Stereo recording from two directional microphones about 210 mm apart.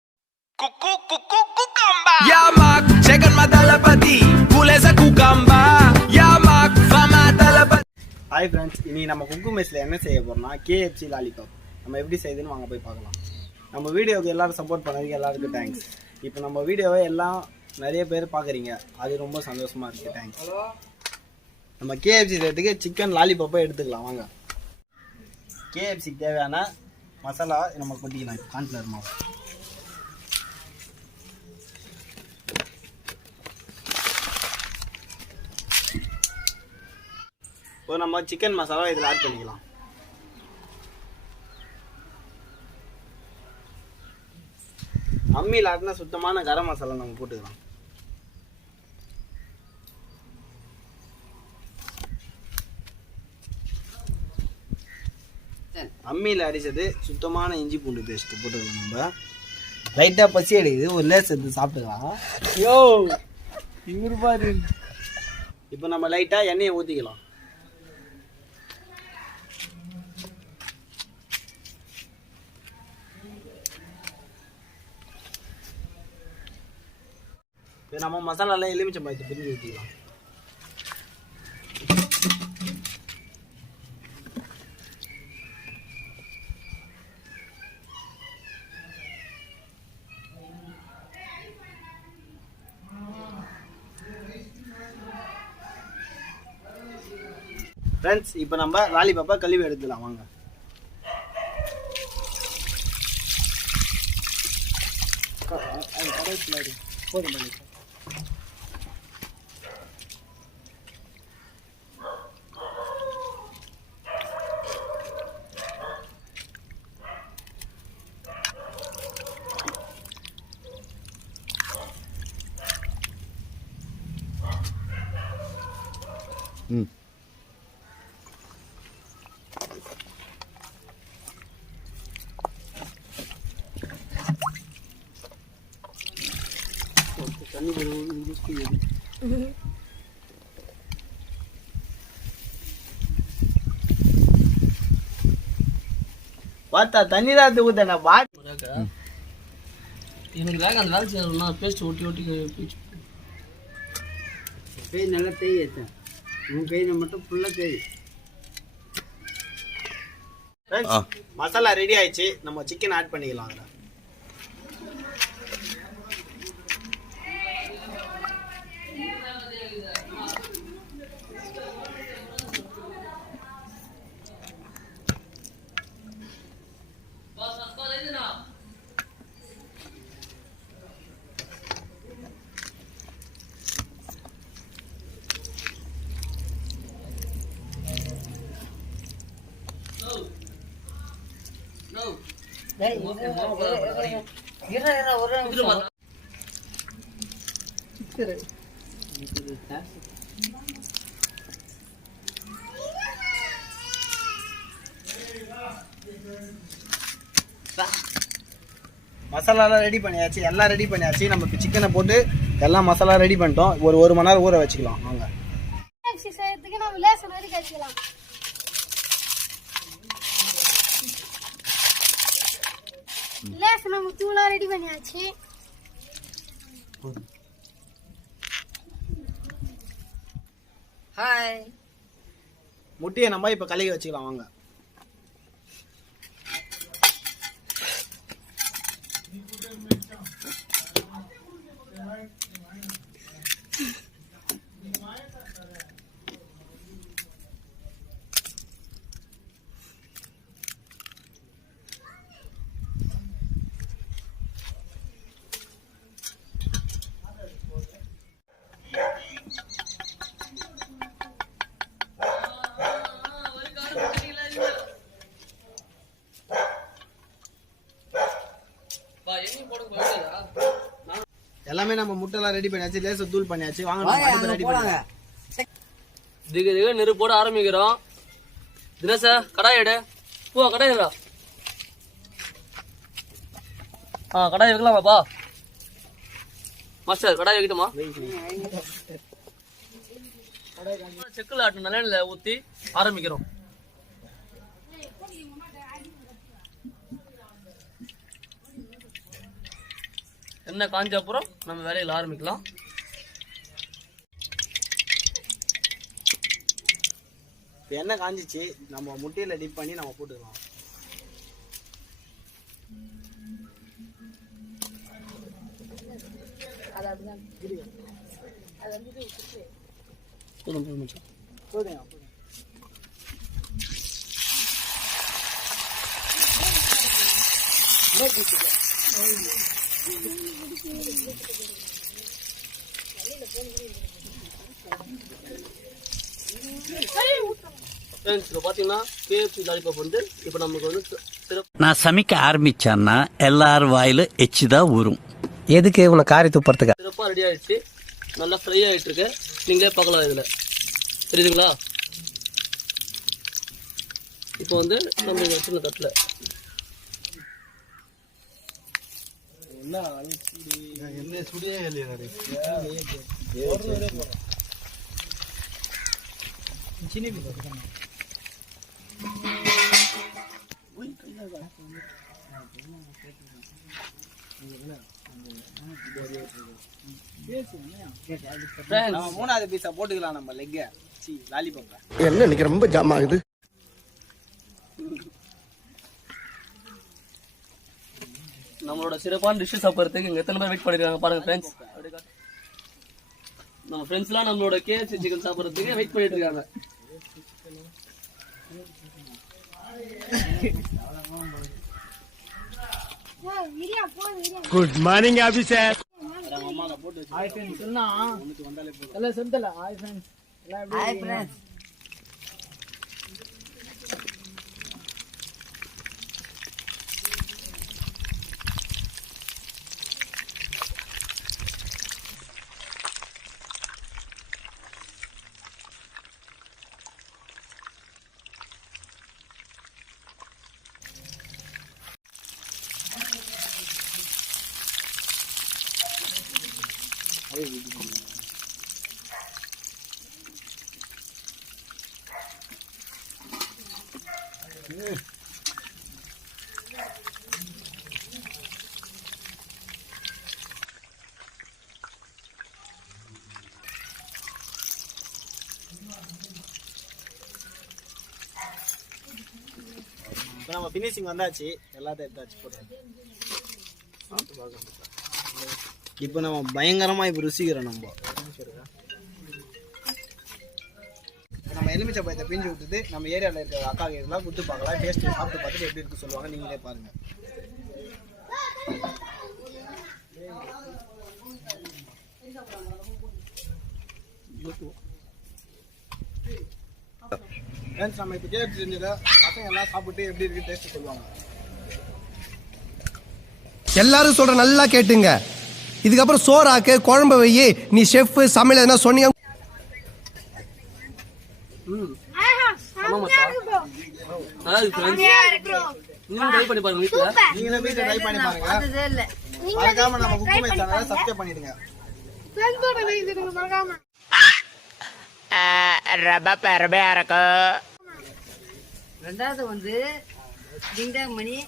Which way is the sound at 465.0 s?
Centre (ahead or behind).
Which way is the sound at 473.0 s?
Centre (ahead or behind).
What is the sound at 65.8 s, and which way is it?
A man's voice, centre (ahead or behind).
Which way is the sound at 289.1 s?
35° right (ahead or behind).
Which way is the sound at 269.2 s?
45° left (ahead or behind).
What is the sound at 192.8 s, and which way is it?
A man's voice, 45° left (ahead or behind).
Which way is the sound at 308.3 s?
15° right (ahead or behind).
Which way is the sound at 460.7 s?
5° right (ahead or behind).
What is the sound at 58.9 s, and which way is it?
Speech, 20° left (ahead or behind).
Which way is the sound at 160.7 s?
Centre (ahead or behind).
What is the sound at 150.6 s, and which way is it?
Speech, 30° left (ahead or behind).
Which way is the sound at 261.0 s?
5° right (ahead or behind).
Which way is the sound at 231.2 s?
5° right (ahead or behind).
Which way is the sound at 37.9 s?
5° left (ahead or behind).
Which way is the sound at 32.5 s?
5° left (ahead or behind).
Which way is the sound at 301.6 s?
Centre (ahead or behind).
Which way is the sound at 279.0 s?
Centre (ahead or behind).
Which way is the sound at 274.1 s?
20° right (ahead or behind).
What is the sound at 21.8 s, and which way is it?
A man's voice, 5° right (ahead or behind).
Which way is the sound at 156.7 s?
25° left (ahead or behind).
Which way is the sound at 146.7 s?
10° left (ahead or behind).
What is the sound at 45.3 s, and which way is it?
Speech, 5° left (ahead or behind).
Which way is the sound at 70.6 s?
15° right (ahead or behind).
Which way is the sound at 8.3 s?
10° right (ahead or behind).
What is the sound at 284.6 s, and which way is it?
Speech, centre (ahead or behind).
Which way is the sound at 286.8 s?
Centre (ahead or behind).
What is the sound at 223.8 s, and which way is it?
Speech, 15° right (ahead or behind).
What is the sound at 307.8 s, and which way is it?
Speech, 15° right (ahead or behind).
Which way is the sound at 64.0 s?
35° right (ahead or behind).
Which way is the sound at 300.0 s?
Centre (ahead or behind).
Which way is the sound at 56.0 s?
Centre (ahead or behind).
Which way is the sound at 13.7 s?
10° right (ahead or behind).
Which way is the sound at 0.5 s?
Centre (ahead or behind).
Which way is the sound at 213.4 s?
5° left (ahead or behind).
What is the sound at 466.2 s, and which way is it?
Speech, 5° right (ahead or behind).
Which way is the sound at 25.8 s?
Centre (ahead or behind).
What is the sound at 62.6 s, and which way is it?
Speech, 20° right (ahead or behind).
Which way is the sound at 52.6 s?
15° right (ahead or behind).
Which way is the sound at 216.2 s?
10° right (ahead or behind).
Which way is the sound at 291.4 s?
5° left (ahead or behind).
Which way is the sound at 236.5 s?
Centre (ahead or behind).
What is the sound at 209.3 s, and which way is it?
Speech, centre (ahead or behind).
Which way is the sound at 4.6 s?
Centre (ahead or behind).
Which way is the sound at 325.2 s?
Centre (ahead or behind).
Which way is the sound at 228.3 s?
Centre (ahead or behind).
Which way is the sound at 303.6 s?
Centre (ahead or behind).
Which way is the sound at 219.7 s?
Centre (ahead or behind).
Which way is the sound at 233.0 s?
10° left (ahead or behind).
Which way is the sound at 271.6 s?
Centre (ahead or behind).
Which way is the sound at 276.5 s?
Centre (ahead or behind).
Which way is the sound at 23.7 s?
5° right (ahead or behind).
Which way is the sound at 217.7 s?
Centre (ahead or behind).